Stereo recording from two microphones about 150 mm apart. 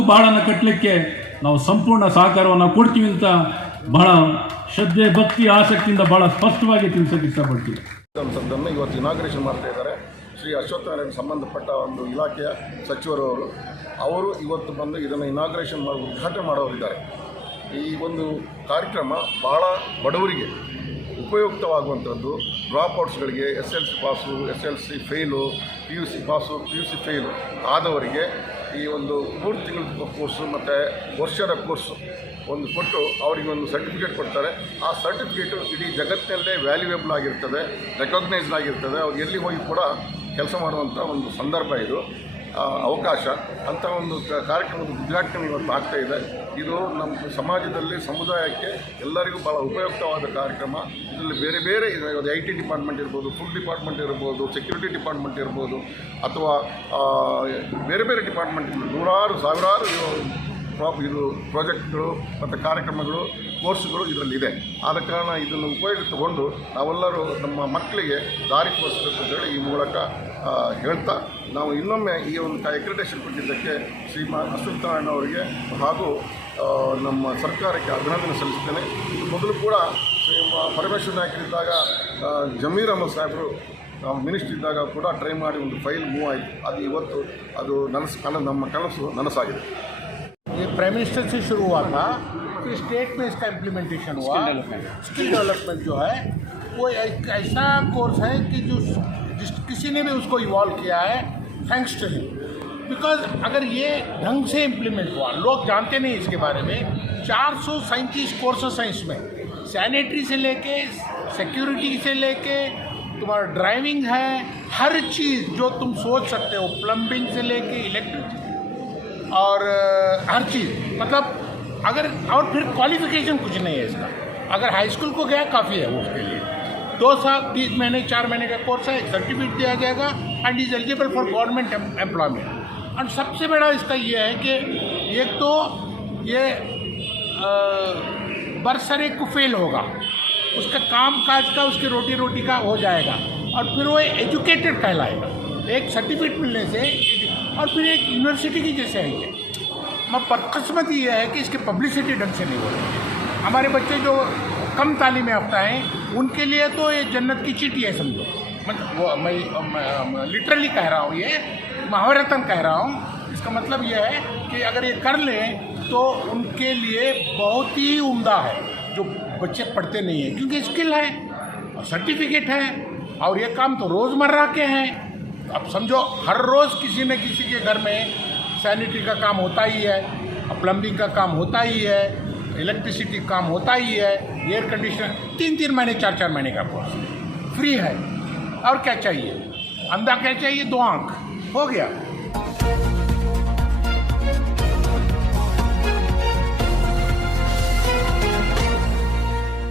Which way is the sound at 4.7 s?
40° left (ahead or behind).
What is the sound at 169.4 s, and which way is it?
A man's voice, 10° left (ahead or behind).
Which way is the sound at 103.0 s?
5° left (ahead or behind).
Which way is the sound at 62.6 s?
10° left (ahead or behind).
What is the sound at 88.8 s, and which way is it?
A man's voice, 10° left (ahead or behind).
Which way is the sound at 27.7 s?
5° left (ahead or behind).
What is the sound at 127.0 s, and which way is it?
A man's voice, 5° left (ahead or behind).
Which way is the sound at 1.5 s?
45° left (ahead or behind).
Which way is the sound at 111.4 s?
10° left (ahead or behind).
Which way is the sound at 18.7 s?
10° left (ahead or behind).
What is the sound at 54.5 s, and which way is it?
A man's voice, centre (ahead or behind).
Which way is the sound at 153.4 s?
10° left (ahead or behind).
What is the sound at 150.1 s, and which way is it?
Speech, 10° left (ahead or behind).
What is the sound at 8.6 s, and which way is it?
Speech, centre (ahead or behind).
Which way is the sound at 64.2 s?
10° left (ahead or behind).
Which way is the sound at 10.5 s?
10° left (ahead or behind).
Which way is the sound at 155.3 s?
10° left (ahead or behind).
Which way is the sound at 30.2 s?
10° left (ahead or behind).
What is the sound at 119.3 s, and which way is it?
A man's voice, 5° left (ahead or behind).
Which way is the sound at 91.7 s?
10° left (ahead or behind).